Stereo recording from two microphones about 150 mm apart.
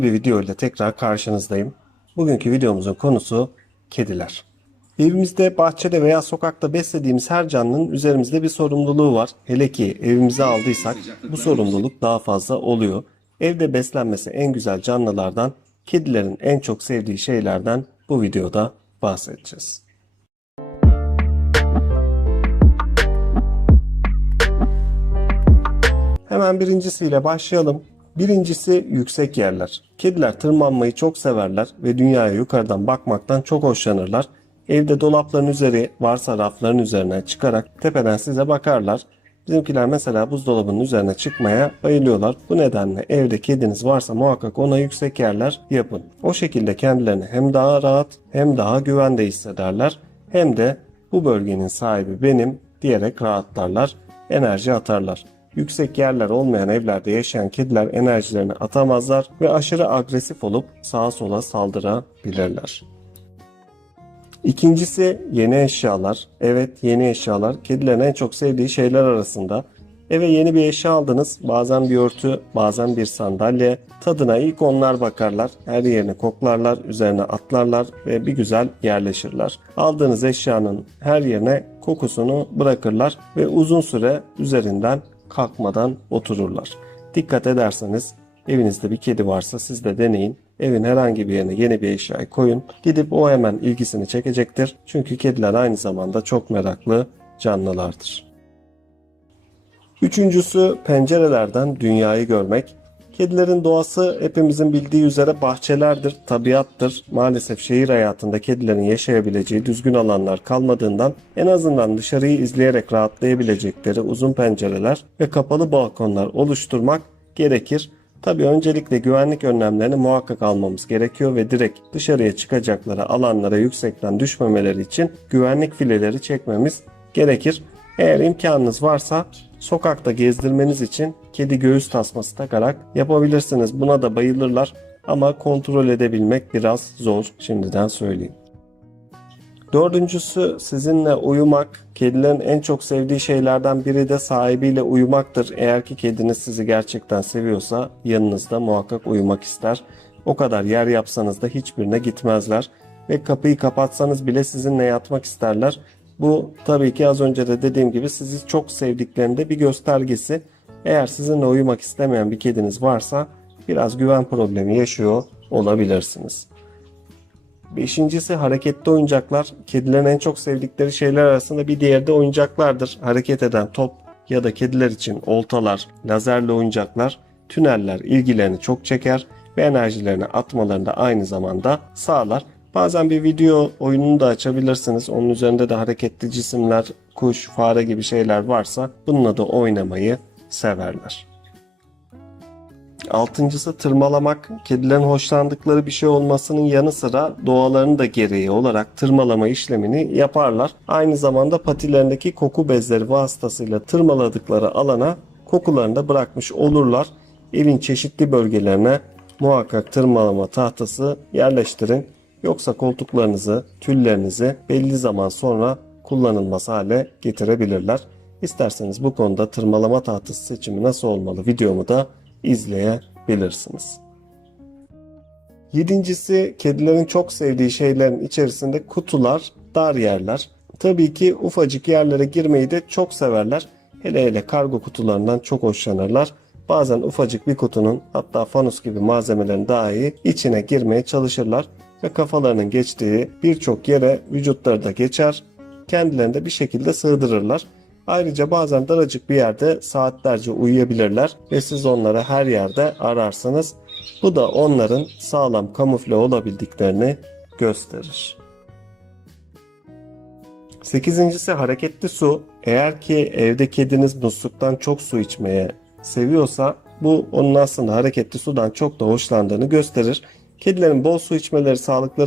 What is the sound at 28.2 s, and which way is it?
Speech, 15° right (ahead or behind).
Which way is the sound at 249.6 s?
20° right (ahead or behind).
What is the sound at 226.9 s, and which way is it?
Speech, 25° right (ahead or behind).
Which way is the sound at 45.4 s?
10° right (ahead or behind).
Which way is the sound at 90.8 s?
10° right (ahead or behind).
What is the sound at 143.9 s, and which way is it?
Speech, 35° right (ahead or behind).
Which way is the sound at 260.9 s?
15° right (ahead or behind).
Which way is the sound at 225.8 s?
20° right (ahead or behind).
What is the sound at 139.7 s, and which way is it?
Speech, 15° right (ahead or behind).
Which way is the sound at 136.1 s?
10° right (ahead or behind).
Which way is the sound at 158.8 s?
10° right (ahead or behind).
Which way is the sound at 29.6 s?
40° right (ahead or behind).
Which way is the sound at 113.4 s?
15° right (ahead or behind).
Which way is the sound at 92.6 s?
35° right (ahead or behind).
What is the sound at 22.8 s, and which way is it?
Music, centre (ahead or behind).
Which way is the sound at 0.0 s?
10° right (ahead or behind).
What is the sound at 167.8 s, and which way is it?
Speech, 10° right (ahead or behind).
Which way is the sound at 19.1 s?
35° right (ahead or behind).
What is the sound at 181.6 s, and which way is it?
Speech, 5° right (ahead or behind).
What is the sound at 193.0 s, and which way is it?
Speech, centre (ahead or behind).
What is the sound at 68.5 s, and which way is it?
A man's voice, 15° right (ahead or behind).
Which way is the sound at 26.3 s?
45° right (ahead or behind).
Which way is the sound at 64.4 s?
15° right (ahead or behind).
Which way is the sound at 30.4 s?
15° right (ahead or behind).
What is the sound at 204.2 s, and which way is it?
A man's voice, 15° right (ahead or behind).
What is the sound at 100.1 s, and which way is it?
Speech, 20° right (ahead or behind).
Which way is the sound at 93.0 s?
10° right (ahead or behind).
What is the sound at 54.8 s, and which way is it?
Speech, 15° right (ahead or behind).